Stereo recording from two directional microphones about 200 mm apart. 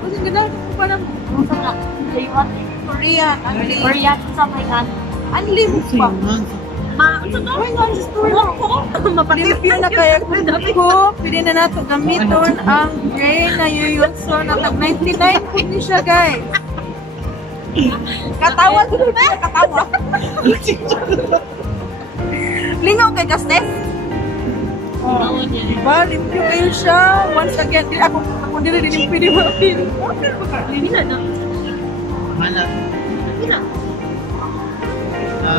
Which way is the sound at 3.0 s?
15° left (ahead or behind).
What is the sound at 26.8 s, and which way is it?
Speech, 10° left (ahead or behind).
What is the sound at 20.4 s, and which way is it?
Speech, 35° right (ahead or behind).